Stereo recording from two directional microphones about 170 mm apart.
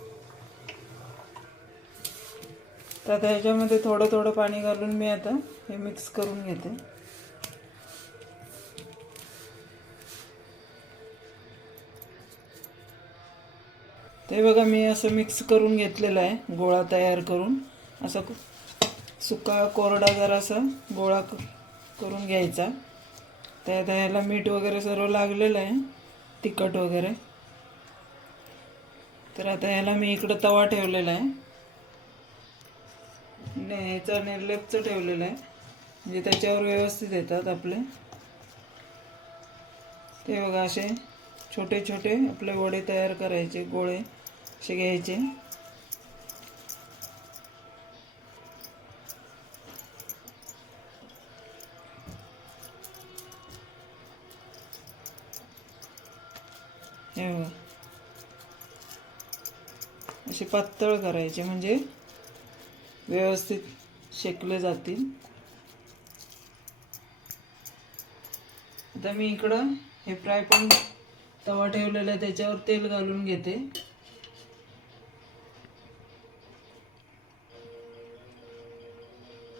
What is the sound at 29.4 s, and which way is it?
Mantra, 50° right (ahead or behind).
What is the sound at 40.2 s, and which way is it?
Speech, 65° right (ahead or behind).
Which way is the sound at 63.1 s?
35° right (ahead or behind).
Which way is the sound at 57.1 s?
45° right (ahead or behind).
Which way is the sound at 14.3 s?
40° right (ahead or behind).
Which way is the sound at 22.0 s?
50° right (ahead or behind).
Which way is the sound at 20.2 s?
50° right (ahead or behind).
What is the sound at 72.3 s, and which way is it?
A man's voice, 90° right.